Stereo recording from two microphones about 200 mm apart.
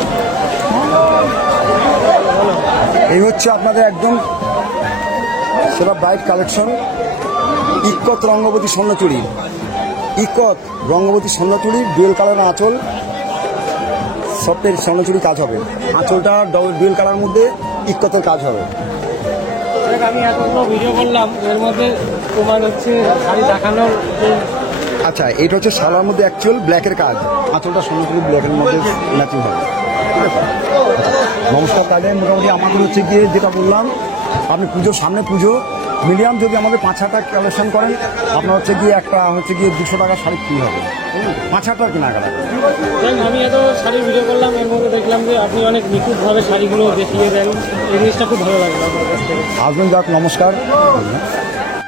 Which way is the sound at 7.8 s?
45° right (ahead or behind).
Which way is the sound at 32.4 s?
55° right (ahead or behind).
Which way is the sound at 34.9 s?
50° right (ahead or behind).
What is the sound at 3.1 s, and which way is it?
Speech, 50° right (ahead or behind).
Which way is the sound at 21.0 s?
30° right (ahead or behind).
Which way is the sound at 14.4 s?
50° right (ahead or behind).